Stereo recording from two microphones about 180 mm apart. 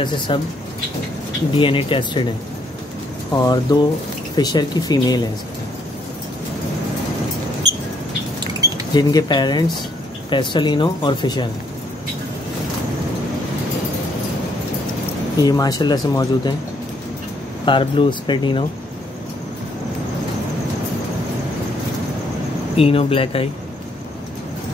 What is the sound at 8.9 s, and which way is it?
Speech, 25° left (ahead or behind).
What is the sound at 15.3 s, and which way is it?
Speech, 20° left (ahead or behind).